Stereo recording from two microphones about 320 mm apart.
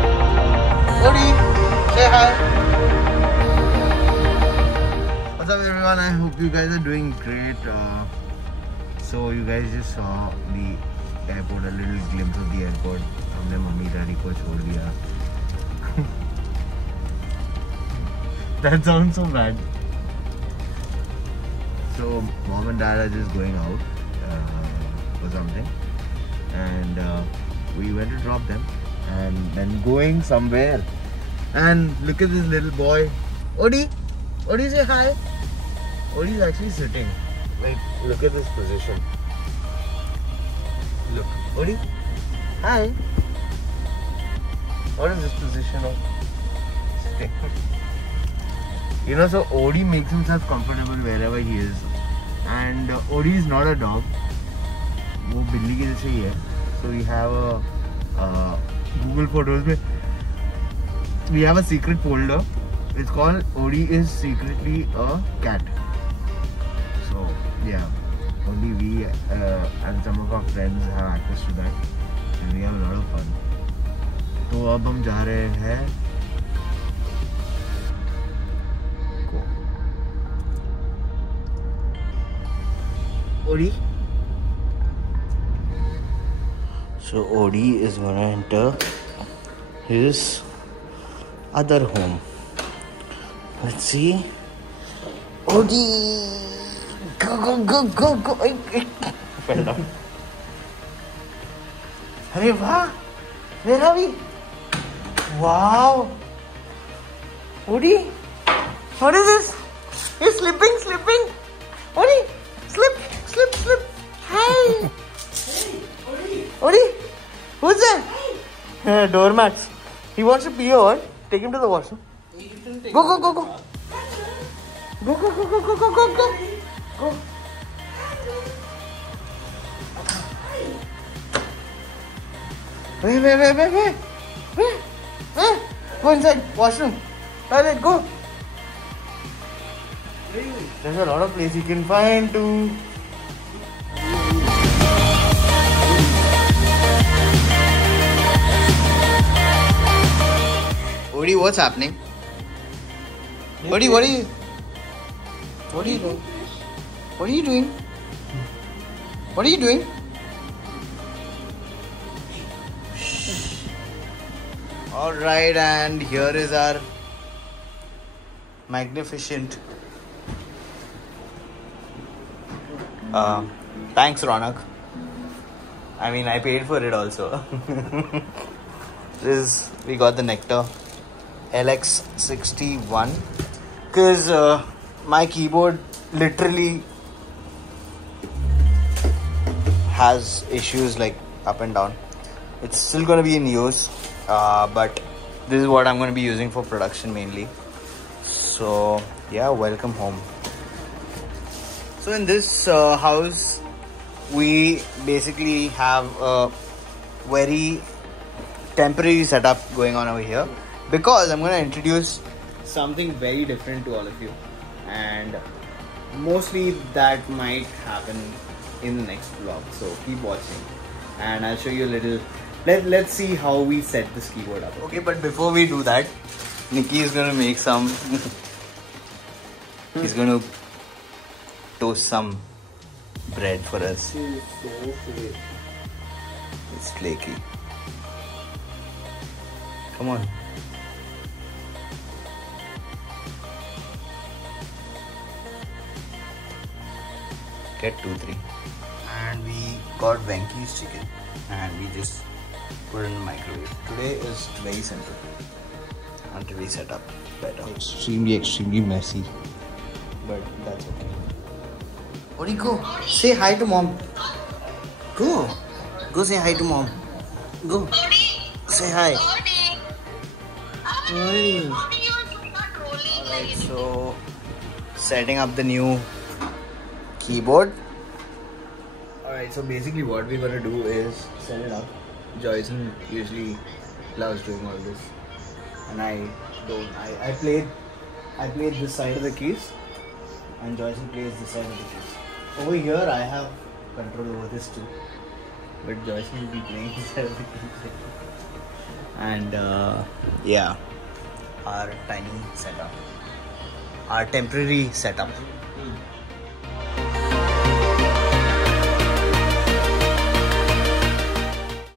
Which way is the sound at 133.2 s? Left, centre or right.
Centre.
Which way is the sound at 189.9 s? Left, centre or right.
Centre.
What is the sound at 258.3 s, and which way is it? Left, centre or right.
A woman's voice, centre.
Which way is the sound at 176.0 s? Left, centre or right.
Centre.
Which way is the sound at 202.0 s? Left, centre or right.
Centre.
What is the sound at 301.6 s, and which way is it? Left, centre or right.
Speech, centre.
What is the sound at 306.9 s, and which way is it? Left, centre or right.
Music, centre.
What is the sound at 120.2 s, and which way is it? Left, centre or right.
Speech, centre.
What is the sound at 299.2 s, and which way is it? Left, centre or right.
Music, right.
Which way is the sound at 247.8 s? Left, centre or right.
Centre.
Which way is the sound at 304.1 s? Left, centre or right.
Centre.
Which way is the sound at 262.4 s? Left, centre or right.
Centre.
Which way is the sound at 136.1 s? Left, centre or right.
Centre.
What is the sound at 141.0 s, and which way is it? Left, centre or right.
Speech, centre.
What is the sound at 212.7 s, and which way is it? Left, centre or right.
Speech, centre.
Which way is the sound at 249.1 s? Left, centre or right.
Centre.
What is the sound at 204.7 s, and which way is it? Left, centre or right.
A man's voice, centre.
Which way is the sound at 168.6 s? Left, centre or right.
Centre.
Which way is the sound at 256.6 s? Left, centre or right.
Centre.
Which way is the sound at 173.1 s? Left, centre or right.
Centre.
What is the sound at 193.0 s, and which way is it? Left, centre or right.
A man's voice, centre.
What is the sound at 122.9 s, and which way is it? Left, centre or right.
Speech, centre.